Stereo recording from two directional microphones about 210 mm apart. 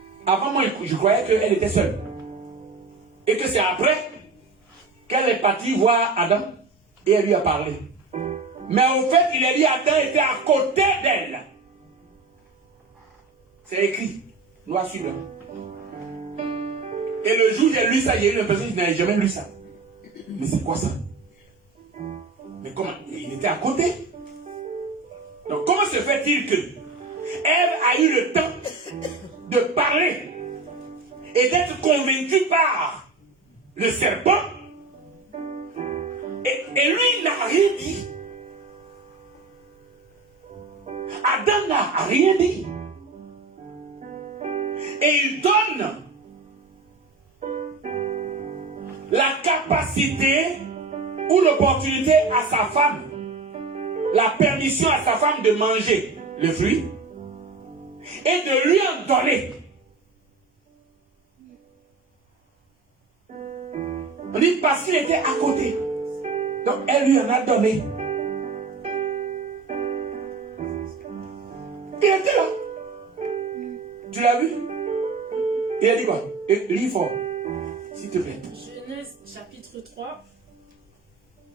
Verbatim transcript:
Avant moi, je croyais qu'elle était seule. Et que c'est après qu'elle est partie voir Adam et elle lui a parlé. Mais au fait, il a dit Adam était à côté d'elle. C'est écrit, noir sur blanc. Et le jour où j'ai lu ça, il y a eu une personne qui n'avait jamais lu ça. Mais c'est quoi ça? Mais comment? Il était à côté. Donc comment se fait-il que Ève a eu le temps de parler et d'être convaincue par le serpent et, et lui n'a rien dit. Adam n'a rien dit. Et il donne la capacité ou l'opportunité à sa femme, la permission à sa femme de manger le fruit et de lui en donner. On dit parce qu'il était à côté. Donc elle lui en a donné. Il était là. Tu l'as vu? Il a dit quoi? Lis fort, s'il te plaît. Genèse chapitre trois.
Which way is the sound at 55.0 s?
30° right (ahead or behind).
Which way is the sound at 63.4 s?
35° right (ahead or behind).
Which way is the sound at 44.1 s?
35° right (ahead or behind).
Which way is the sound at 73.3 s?
35° right (ahead or behind).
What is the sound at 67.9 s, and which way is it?
Music, 30° right (ahead or behind).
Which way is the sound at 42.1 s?
35° right (ahead or behind).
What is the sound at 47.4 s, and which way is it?
Music, 30° right (ahead or behind).